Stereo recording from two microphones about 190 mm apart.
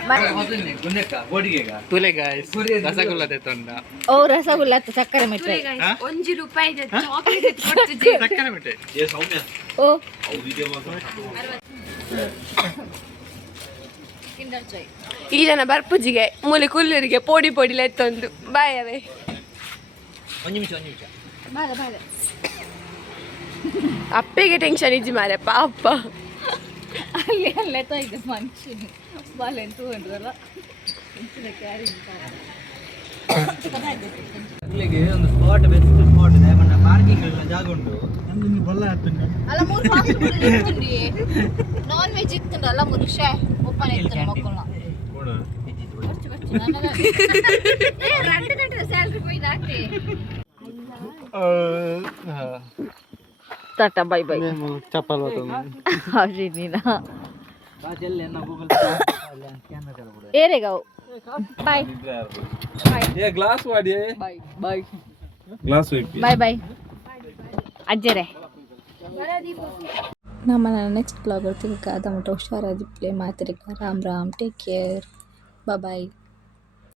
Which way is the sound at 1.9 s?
15° right (ahead or behind).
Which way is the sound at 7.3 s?
25° right (ahead or behind).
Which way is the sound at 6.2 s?
Centre (ahead or behind).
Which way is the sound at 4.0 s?
30° right (ahead or behind).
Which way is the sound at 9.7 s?
40° right (ahead or behind).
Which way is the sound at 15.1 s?
Centre (ahead or behind).